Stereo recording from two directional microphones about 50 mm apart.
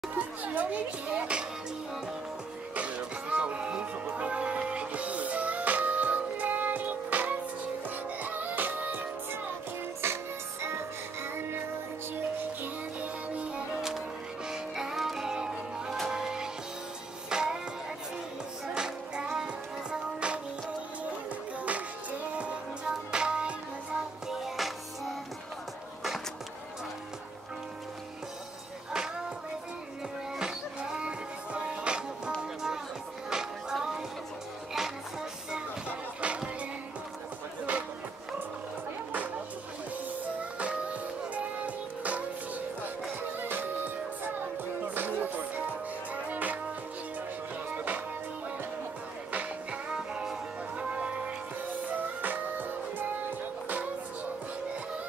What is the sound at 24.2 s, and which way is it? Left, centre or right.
Music, centre.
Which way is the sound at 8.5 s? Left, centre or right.
Right.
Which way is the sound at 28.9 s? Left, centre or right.
Centre.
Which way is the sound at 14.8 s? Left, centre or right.
Centre.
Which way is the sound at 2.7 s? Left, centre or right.
Right.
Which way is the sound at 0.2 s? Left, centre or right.
Right.